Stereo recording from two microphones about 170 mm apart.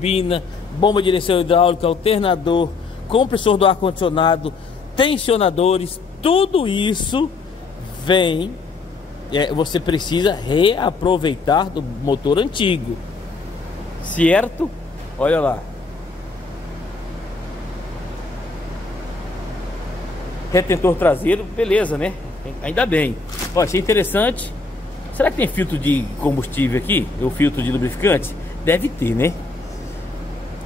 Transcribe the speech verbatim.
turbina, bomba de direção hidráulica, alternador, compressor do ar-condicionado, tensionadores, tudo isso vem, é, você precisa reaproveitar do motor antigo, certo? Olha lá. Retentor traseiro, beleza, né? Ainda bem. Ó, achei interessante. Será que tem filtro de combustível aqui? Ou filtro de lubrificante? Deve ter, né?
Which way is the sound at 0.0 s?
35° left (ahead or behind).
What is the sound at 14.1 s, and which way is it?
Speech, 10° left (ahead or behind).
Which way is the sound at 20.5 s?
15° left (ahead or behind).